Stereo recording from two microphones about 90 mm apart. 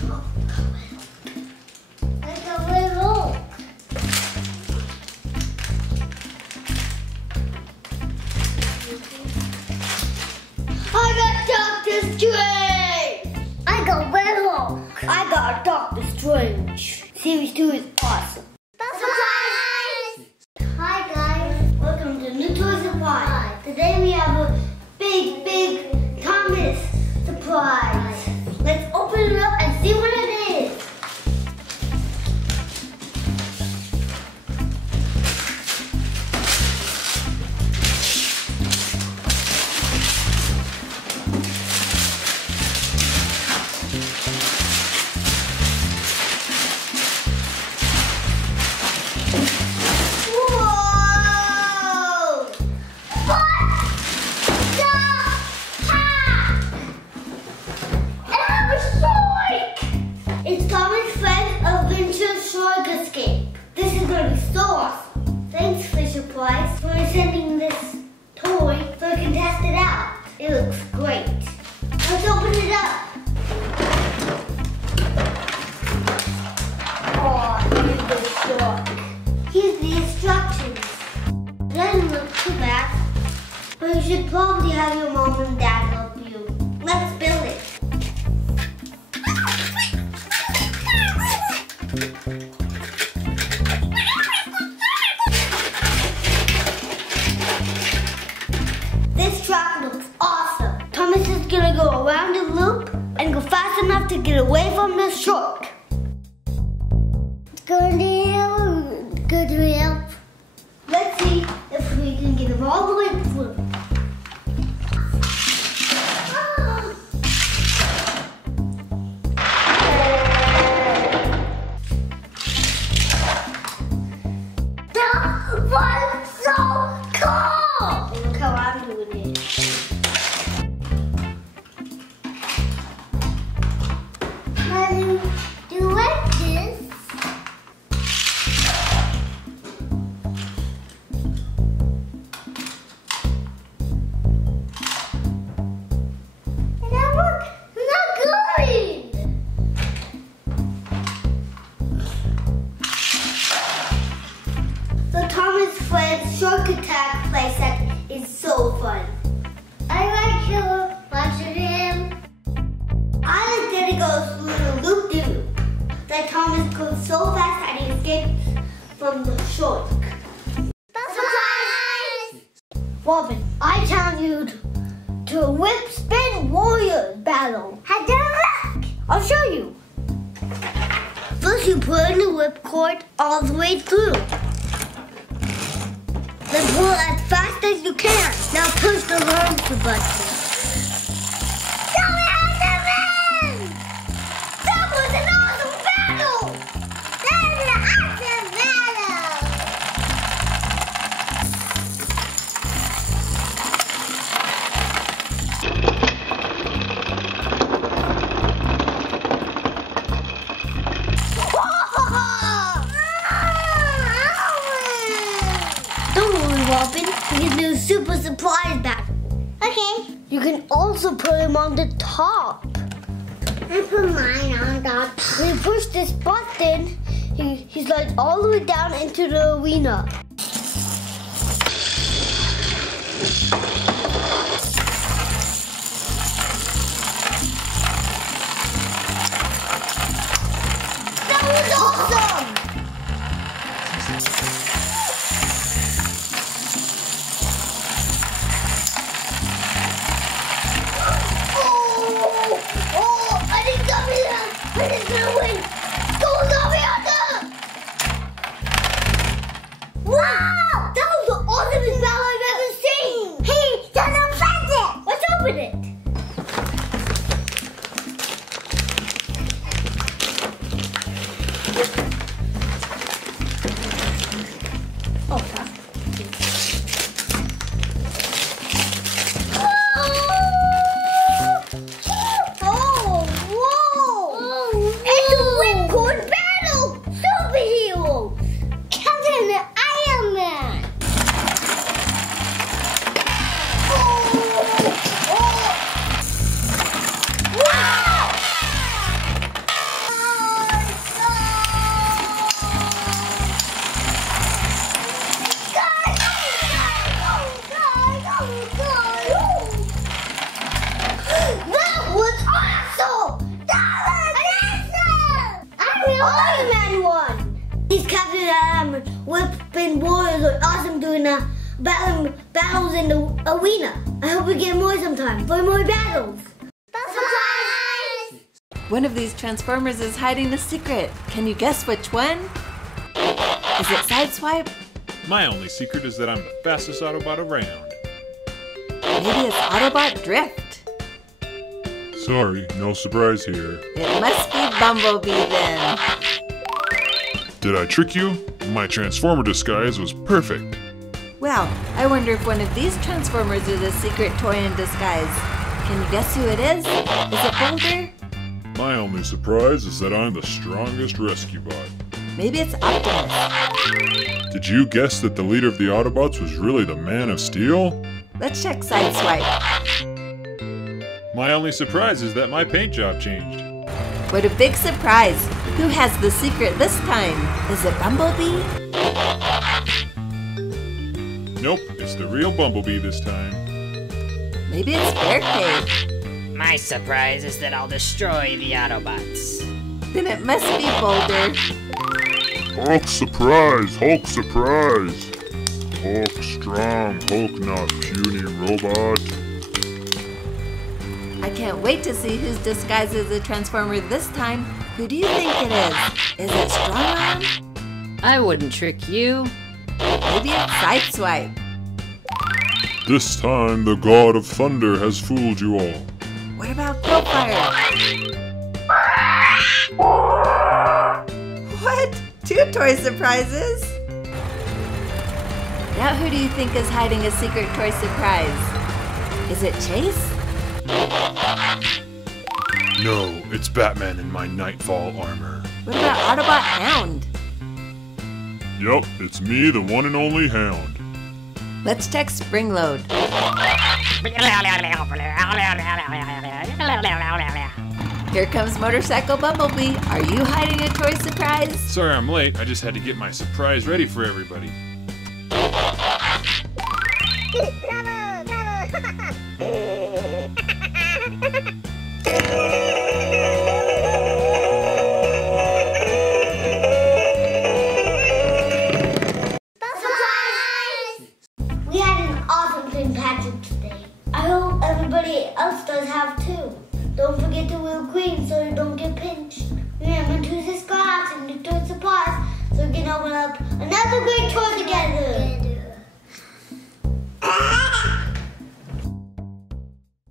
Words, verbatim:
I got Doctor Strange. Series two is awesome. Surprise! Hi guys, welcome to New Toy Supply. Today we have a big, big Thomas surprise. Let's open it up and see what it is. This is going to be so awesome. Thanks, Fisher Price, for sending this toy so I can test it out. It looks great. Let's open it up. Oh, here's the shark. Here's the instructions. It doesn't look too bad, but you should probably have your mom and dad help you. Let's build it. This truck looks awesome. Thomas is gonna go around the loop and go fast enough to get away from the shark. Good help. Good help. Let's see if we can get him all the way through. That was so cool! Look how I'm doing it. Mommy, do you like this? And I work, I'm not going! The Thomas Friends Shark Attack playset is so fun. I like to watch him. I like that it goes through the loop-de-loop. That Thomas goes so fast that he escapes from the shark. Surprise! Robin, I challenge you to a whip spin warrior battle. How do I look? I'll show you. First you put in the whip cord all the way through. Then pull as fast as you can. Now push the launcher button. Show me how to win! That was an awesome battle! That was an awesome battle! Don't worry, Robin. We can do super surprise battle. Okay. You can also put him on the top. I put mine on top. When you push this button, he, he slides all the way down into the arena. That was awesome! Wow! That was the awesomest bell I've ever seen! Hey, there's a present! Let's open it! Oh, God. Oh, whoa! Oh, it's a whipcord battle! Superhero! Captain Iron Man! Oh! Oh! Wow! That was awesome! That was awesome! Iron Man won! These Captain Iron Man whipping warriors are awesome doing uh, battle, battles in the arena. I hope we get more sometime for more battles. Surprise! One of these Transformers is hiding a secret. Can you guess which one? Is it Sideswipe? My only secret is that I'm the fastest Autobot around. Maybe it's Autobot Drift. Sorry, no surprise here. It must be Bumblebee then. Did I trick you? My Transformer disguise was perfect. Well, I wonder if one of these Transformers is a secret toy in disguise. Can you guess who it is? Is it Boulder? My only surprise is that I'm the strongest rescue bot. Maybe it's Optimus. Did you guess that the leader of the Autobots was really the Man of Steel? Let's check Sideswipe. My only surprise is that my paint job changed. What a big surprise! Who has the secret this time? Is it Bumblebee? Nope, it's the real Bumblebee this time. Maybe it's Bearcade. My surprise is that I'll destroy the Autobots. Then it must be Boulder. Hulk surprise! Hulk surprise! Hulk strong, Hulk not puny robot. I can't wait to see whose disguise is the Transformer this time. Who do you think it is? Is it Strong-Arm? I wouldn't trick you. Maybe it's Sideswipe. This time the God of Thunder has fooled you all. What about Killfire? What? Two toy surprises? Now who do you think is hiding a secret toy surprise? Is it Chase? No, it's Batman in my Nightfall armor. What about Autobot Hound? Yup, it's me, the one and only Hound. Let's check Springload. Here comes Motorcycle Bumblebee. Are you hiding a toy surprise? Sorry I'm late. I just had to get my surprise ready for everybody. We had an awesome Saint Patrick's Day. I hope everybody else does have too. Don't forget to wear green so you don't get pinched. Remember to subscribe and to supplies so we can open up another great toy together.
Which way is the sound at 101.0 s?
10° right (ahead or behind).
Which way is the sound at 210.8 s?
20° right (ahead or behind).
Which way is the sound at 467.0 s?
Centre (ahead or behind).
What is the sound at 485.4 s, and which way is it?
Music, 10° left (ahead or behind).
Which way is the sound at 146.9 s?
5° left (ahead or behind).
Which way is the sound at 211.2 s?
Centre (ahead or behind).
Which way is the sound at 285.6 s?
20° right (ahead or behind).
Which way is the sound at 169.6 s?
20° right (ahead or behind).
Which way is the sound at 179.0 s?
10° right (ahead or behind).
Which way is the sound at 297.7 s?
10° right (ahead or behind).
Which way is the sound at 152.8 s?
5° left (ahead or behind).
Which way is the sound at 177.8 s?
10° left (ahead or behind).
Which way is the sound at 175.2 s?
10° right (ahead or behind).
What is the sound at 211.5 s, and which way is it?
Music, 45° left (ahead or behind).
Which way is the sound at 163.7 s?
20° right (ahead or behind).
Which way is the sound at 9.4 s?
Centre (ahead or behind).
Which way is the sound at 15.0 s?
20° right (ahead or behind).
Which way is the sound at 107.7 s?
40° left (ahead or behind).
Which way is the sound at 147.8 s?
10° left (ahead or behind).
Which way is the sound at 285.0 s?
15° right (ahead or behind).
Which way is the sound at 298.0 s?
5° left (ahead or behind).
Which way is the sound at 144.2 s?
Centre (ahead or behind).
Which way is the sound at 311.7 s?
45° right (ahead or behind).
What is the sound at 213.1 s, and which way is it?
Music, 10° right (ahead or behind).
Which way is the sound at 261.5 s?
15° right (ahead or behind).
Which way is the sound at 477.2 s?
10° right (ahead or behind).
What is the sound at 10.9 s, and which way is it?
Music, 5° right (ahead or behind).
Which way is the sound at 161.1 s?
15° left (ahead or behind).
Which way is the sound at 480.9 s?
10° right (ahead or behind).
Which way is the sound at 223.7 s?
25° right (ahead or behind).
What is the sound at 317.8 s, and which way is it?
Music, 20° right (ahead or behind).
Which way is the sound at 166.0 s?
20° right (ahead or behind).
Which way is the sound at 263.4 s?
5° left (ahead or behind).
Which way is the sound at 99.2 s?
20° right (ahead or behind).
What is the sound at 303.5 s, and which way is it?
Music, 5° right (ahead or behind).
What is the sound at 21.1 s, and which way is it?
Music, 10° left (ahead or behind).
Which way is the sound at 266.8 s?
10° left (ahead or behind).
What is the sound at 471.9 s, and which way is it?
Music, 10° right (ahead or behind).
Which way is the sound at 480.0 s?
5° right (ahead or behind).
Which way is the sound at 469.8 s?
Centre (ahead or behind).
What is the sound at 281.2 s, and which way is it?
Music, 15° right (ahead or behind).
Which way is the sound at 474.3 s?
10° right (ahead or behind).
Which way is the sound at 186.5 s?
Centre (ahead or behind).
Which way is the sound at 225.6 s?
55° left (ahead or behind).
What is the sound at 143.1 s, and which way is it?
Music, 10° left (ahead or behind).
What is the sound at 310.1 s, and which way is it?
Music, centre (ahead or behind).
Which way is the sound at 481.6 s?
10° right (ahead or behind).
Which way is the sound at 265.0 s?
15° right (ahead or behind).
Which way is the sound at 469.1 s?
30° right (ahead or behind).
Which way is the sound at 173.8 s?
5° right (ahead or behind).